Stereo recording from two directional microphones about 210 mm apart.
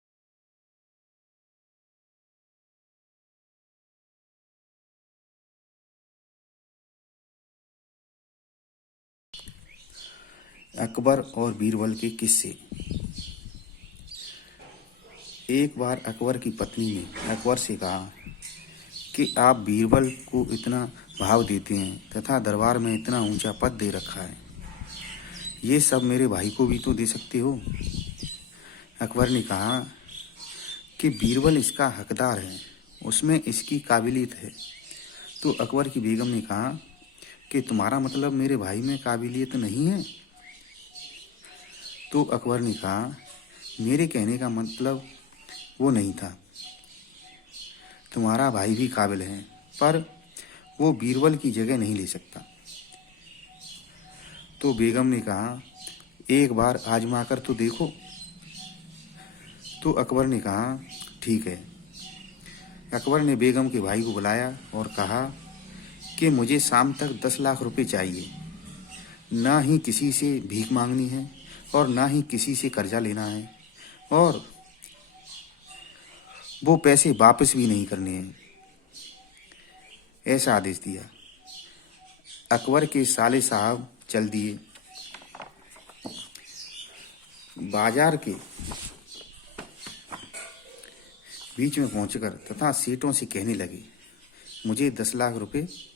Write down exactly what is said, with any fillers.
अकबर और बीरबल के किस्से। एक बार अकबर की पत्नी ने अकबर से कहा कि आप बीरबल को इतना भाव देते हैं तथा दरबार में इतना ऊंचा पद दे रखा है, ये सब मेरे भाई को भी तो दे सकते हो। अकबर ने कहा कि बीरबल इसका हकदार है, उसमें इसकी काबिलियत है। तो अकबर की बेगम ने कहा कि तुम्हारा मतलब मेरे भाई में काबिलियत नहीं है। तो अकबर ने कहा मेरे कहने का मतलब वो नहीं था, तुम्हारा भाई भी काबिल है, पर वो बीरबल की जगह नहीं ले सकता। तो बेगम ने कहा एक बार आजमा कर तो देखो। तो अकबर ने कहा ठीक है। अकबर ने बेगम के भाई को बुलाया और कहा कि मुझे शाम तक दस लाख रुपए चाहिए, ना ही किसी से भीख मांगनी है और ना ही किसी से कर्जा लेना है, और वो पैसे वापस भी नहीं करने हैं, ऐसा आदेश दिया। अकबर के साले साहब चल दिए। बाजार के बीच में पहुंचकर तथा सेठों से कहने लगे मुझे दस लाख रुपए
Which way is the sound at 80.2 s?
45° left (ahead or behind).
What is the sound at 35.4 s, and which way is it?
Speech, 50° left (ahead or behind).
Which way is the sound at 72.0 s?
45° left (ahead or behind).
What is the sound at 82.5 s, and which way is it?
Speech, 45° left (ahead or behind).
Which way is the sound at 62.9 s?
45° left (ahead or behind).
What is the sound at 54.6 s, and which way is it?
Speech, 45° left (ahead or behind).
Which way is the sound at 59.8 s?
45° left (ahead or behind).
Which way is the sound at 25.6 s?
50° left (ahead or behind).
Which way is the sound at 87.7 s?
45° left (ahead or behind).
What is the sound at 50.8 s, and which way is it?
Speech, 50° left (ahead or behind).